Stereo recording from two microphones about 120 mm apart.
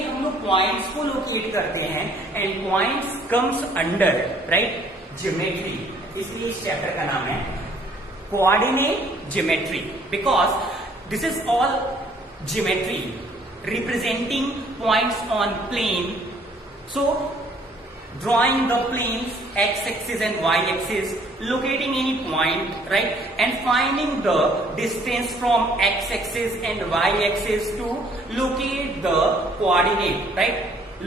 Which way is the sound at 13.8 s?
Centre (ahead or behind).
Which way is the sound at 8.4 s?
20° left (ahead or behind).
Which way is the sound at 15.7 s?
Centre (ahead or behind).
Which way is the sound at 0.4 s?
45° left (ahead or behind).